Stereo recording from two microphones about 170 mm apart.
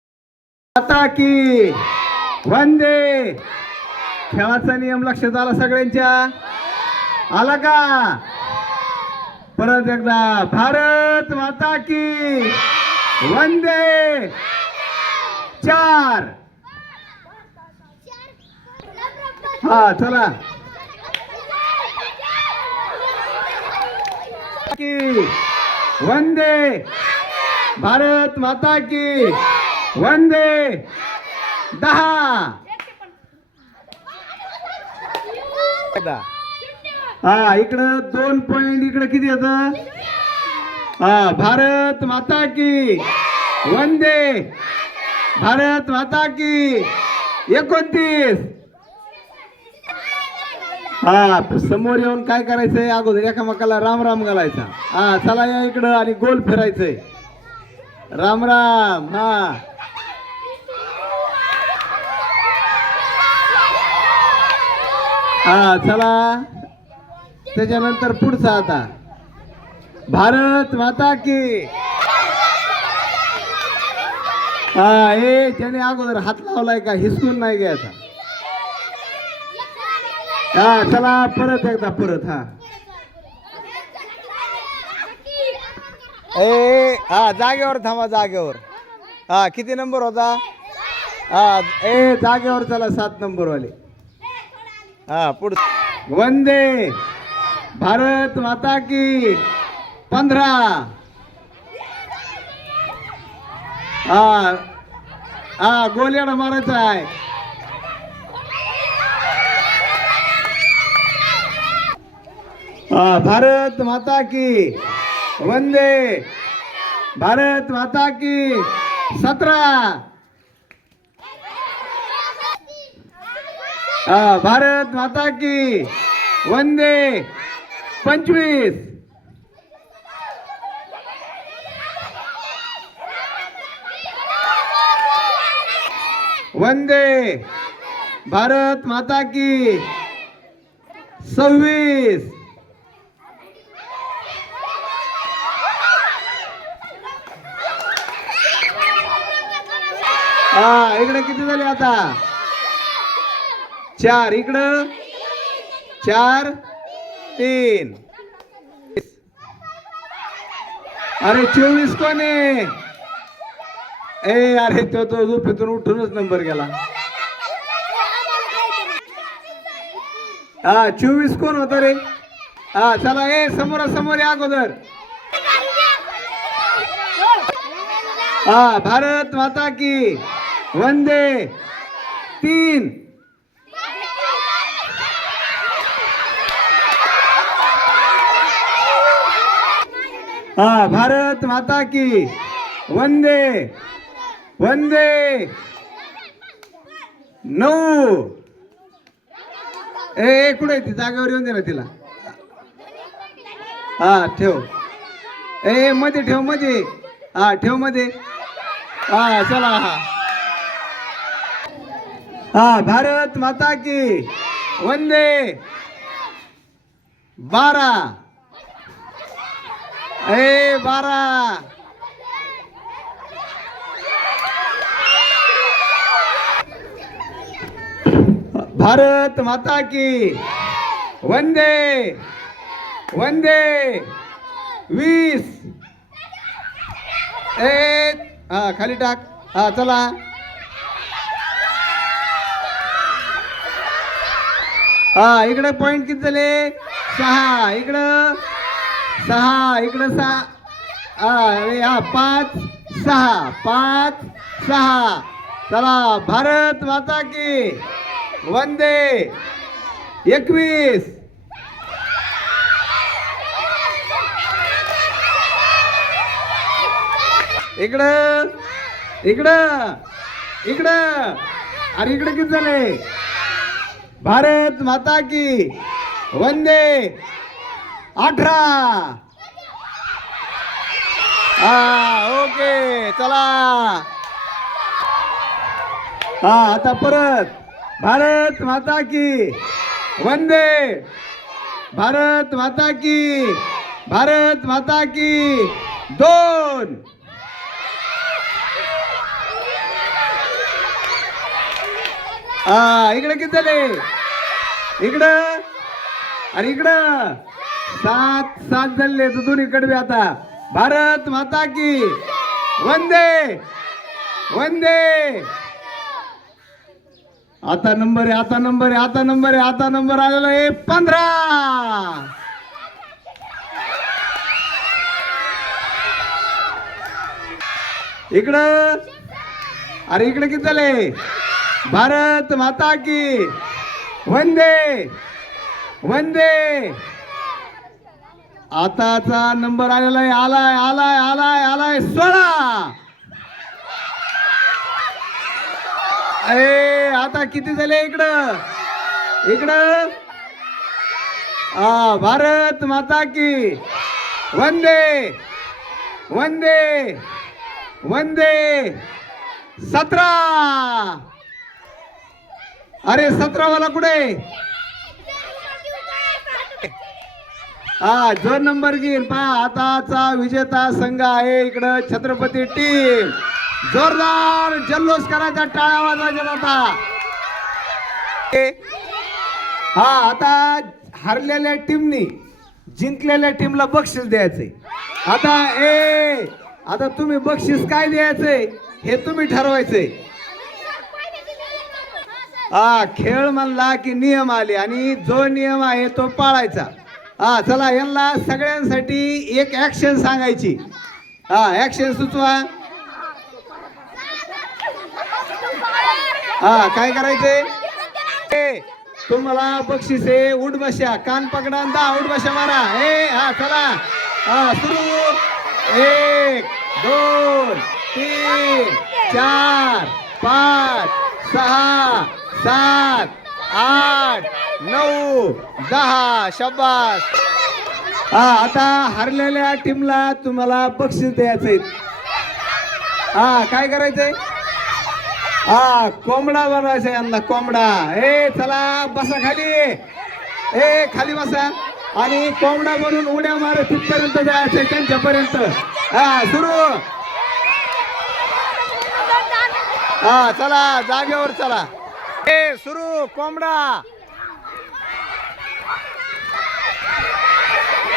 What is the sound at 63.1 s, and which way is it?
Crowd, 25° right (ahead or behind).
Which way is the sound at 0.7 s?
10° left (ahead or behind).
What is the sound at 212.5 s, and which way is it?
A man's voice, 15° left (ahead or behind).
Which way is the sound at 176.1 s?
15° left (ahead or behind).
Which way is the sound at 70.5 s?
35° left (ahead or behind).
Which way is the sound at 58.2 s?
30° left (ahead or behind).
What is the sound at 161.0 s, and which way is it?
Snicker, 15° left (ahead or behind).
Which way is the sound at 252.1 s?
5° left (ahead or behind).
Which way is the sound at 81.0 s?
Centre (ahead or behind).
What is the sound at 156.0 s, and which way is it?
A man's voice, 5° left (ahead or behind).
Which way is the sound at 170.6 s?
10° left (ahead or behind).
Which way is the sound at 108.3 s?
30° right (ahead or behind).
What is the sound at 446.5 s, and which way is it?
Speech, 15° right (ahead or behind).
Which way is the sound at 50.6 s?
15° left (ahead or behind).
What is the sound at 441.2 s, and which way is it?
Speech, centre (ahead or behind).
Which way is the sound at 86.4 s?
25° left (ahead or behind).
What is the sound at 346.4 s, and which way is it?
Speech, centre (ahead or behind).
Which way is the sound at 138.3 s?
Centre (ahead or behind).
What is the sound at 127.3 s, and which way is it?
Crowd, 70° left (ahead or behind).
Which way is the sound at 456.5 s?
70° left (ahead or behind).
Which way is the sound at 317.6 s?
5° left (ahead or behind).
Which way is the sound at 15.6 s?
20° left (ahead or behind).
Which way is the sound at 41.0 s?
Centre (ahead or behind).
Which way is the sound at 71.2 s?
15° left (ahead or behind).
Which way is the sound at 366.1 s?
40° right (ahead or behind).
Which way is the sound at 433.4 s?
10° left (ahead or behind).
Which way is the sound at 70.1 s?
30° left (ahead or behind).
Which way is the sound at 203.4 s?
5° left (ahead or behind).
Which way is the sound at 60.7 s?
30° right (ahead or behind).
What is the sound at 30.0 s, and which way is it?
Speech, 10° left (ahead or behind).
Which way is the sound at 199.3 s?
30° right (ahead or behind).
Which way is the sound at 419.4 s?
5° left (ahead or behind).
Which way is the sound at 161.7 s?
Centre (ahead or behind).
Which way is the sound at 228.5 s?
20° left (ahead or behind).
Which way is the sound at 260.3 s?
5° left (ahead or behind).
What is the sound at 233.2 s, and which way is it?
Speech, 10° left (ahead or behind).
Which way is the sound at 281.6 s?
5° left (ahead or behind).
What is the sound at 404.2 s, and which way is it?
Children playing, 10° left (ahead or behind).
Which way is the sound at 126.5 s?
10° left (ahead or behind).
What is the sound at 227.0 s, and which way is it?
Children playing, 60° left (ahead or behind).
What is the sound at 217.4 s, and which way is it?
A man's voice, 5° left (ahead or behind).